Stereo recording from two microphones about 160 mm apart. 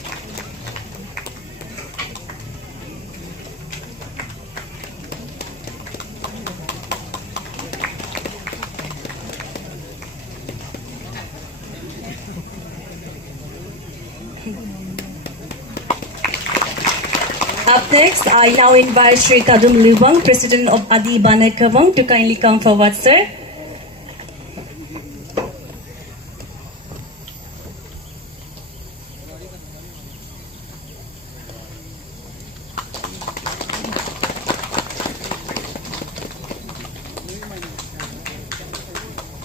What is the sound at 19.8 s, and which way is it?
Speech, 35° right (ahead or behind).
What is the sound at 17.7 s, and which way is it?
Speech, 40° right (ahead or behind).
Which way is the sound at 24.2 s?
40° right (ahead or behind).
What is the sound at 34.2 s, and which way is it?
Run, 30° left (ahead or behind).